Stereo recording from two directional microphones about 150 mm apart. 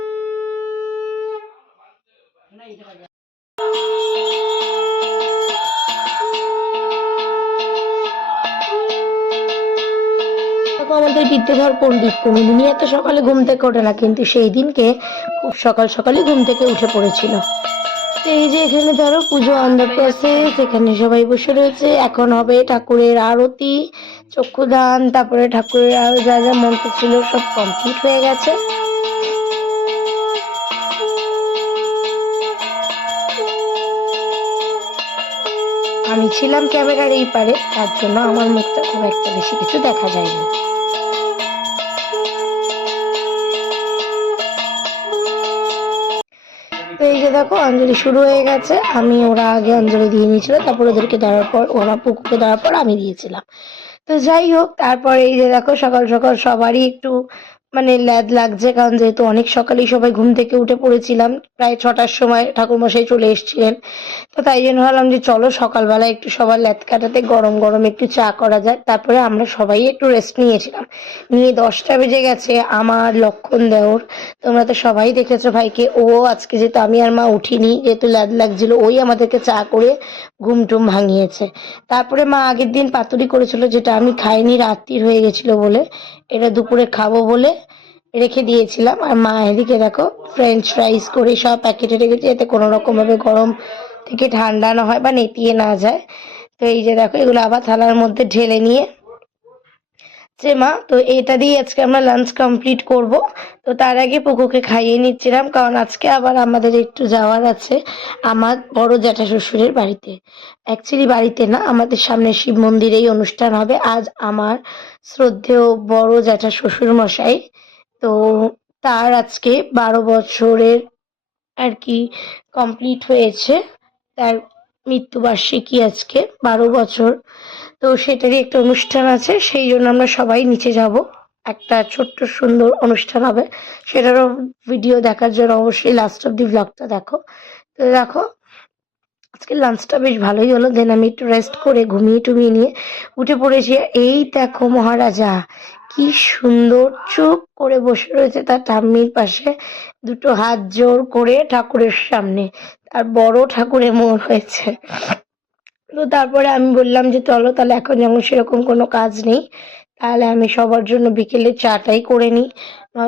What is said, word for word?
আমাদের বিদ্যাধর পণ্ডিত কোনোদিনই এত সকালে ঘুম থেকে ওঠে না, কিন্তু সেই দিনকে খুব সকাল সকালে ঘুম থেকে উঠে পড়েছিল। এই যে এখানে ধরো পুজো আন্ডার প্রসেস, এখানে সবাই বসে রয়েছে। এখন হবে ঠাকুরের আরতি, চক্ষুদান, তারপরে ঠাকুরের আরো যা যা মন্ত্র ছিল সব কমপ্লিট হয়ে গেছে। আমি ছিলাম ক্যামেরার এই পারে, তার জন্য আমার মুখটা খুব একটা বেশি কিছু দেখা যায়নি। এই যে দেখো অঞ্জলি শুরু হয়ে গেছে। আমি ওরা আগে অঞ্জলি দিয়ে নিয়েছিল, তারপর ওদেরকে দেওয়ার পর ওরা পুকুকে দেওয়ার পর আমি দিয়েছিলাম। তো যাই হোক, তারপর এই যে দেখো সকাল সকাল সবারই একটু মানে ল্যাদ লাগছে, কারণ যেহেতু অনেক সকালেই সবাই ঘুম থেকে উঠে পড়েছিলাম। প্রায় ছটার সময় ঠাকুরমশাই চলে এসেছিলেন, তো তাই জন্য ভাবলাম যে চলো সকালবেলা একটু সবার ল্যাদ কাটাতে গরম গরম একটু চা করা যায়। তারপরে আমরা সবাই একটু রেস্ট নিয়েছিলাম, নিয়ে দশটা বেজে গেছে। আমার লক্ষণ দেওর, তোমরা তো সবাই দেখেছো ভাইকে, ও আজকে যেহেতু আমি আর মা উঠিনি, যেহেতু ল্যাদ লাগছিল, ওই আমাদেরকে চা করে ঘুম টুম ভাঙিয়েছে। তারপরে মা আগের দিন পাতুরি করেছিল, যেটা আমি খাইনি, রাত্রির হয়ে গেছিল বলে, এটা দুপুরে খাবো বলে রেখে দিয়েছিলাম। আর মা এদিকে দেখো ফ্রেঞ্চ ফ্রাইস করে সব প্যাকেটে রেখেছি, যাতে কোনো রকম ভাবে গরম থেকে ঠান্ডা না হয় বা নেতিয়ে না যায়। তো এই যে দেখো এগুলো আবার থালার মধ্যে ঢেলে নিয়ে যে মা, তো এটা দিয়ে আজকে আমরা লাঞ্চ কমপ্লিট করব। তো তার আগে পুকুকে খাইয়ে নিচ্ছিলাম, কারণ আজকে আবার আমাদের একটু যাওয়ার আছে আমার বড় জ্যাঠা শ্বশুরের বাড়িতে। অ্যাকচুয়ালি বাড়িতে না, আমাদের সামনে শিব মন্দিরেই অনুষ্ঠান হবে। আজ আমার শ্রদ্ধেয় বড় জ্যাঠা শ্বশুর মশাই, তো তার আজকে বারো বছরের আর কি কমপ্লিট হয়েছে, তার মৃত্যুবার্ষিকী আজকে বারো বছর। তো সেটারই একটা অনুষ্ঠান আছে, সেই জন্য আমরা সবাই নিচে যাব। একটা ছোট্ট সুন্দর অনুষ্ঠান হবে, সেটারও ভিডিও দেখার জন্য অবশ্যই লাস্ট অফ দি ব্লগটা দেখো। তো দেখো আজকে লাঞ্চটা বেশ ভালোই হলো। দেন আমি একটু রেস্ট করে ঘুমিয়ে টুমিয়ে নিয়ে উঠে পড়েছি। এই দেখো মহারাজা কি সুন্দর চুপ করে বসে রয়েছে তার ঠাম্মির পাশে, দুটো হাত জোর করে ঠাকুরের সামনে। আর বড় ঠাকুরে মোর হয়েছে। তো তারপরে আমি বললাম যে চলো তাহলে এখন যেমন সেরকম কোনো কাজ নেই, তাহলে আমি সবার জন্য বিকেলে চাটাই করে নিই।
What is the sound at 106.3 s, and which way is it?
Speech, 25° left (ahead or behind).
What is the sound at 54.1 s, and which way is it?
A woman's voice, 25° left (ahead or behind).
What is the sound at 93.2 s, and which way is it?
Speech, 20° left (ahead or behind).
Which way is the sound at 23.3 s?
30° left (ahead or behind).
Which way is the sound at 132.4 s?
10° left (ahead or behind).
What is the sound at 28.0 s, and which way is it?
Speech, 20° left (ahead or behind).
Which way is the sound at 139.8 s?
15° left (ahead or behind).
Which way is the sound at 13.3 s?
20° left (ahead or behind).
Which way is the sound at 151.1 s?
5° left (ahead or behind).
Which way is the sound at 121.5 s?
45° left (ahead or behind).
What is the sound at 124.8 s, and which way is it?
A woman's voice, 50° left (ahead or behind).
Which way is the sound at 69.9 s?
25° left (ahead or behind).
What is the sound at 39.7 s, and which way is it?
Speech, 20° left (ahead or behind).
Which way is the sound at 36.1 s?
20° left (ahead or behind).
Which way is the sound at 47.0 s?
20° left (ahead or behind).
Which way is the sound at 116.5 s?
35° left (ahead or behind).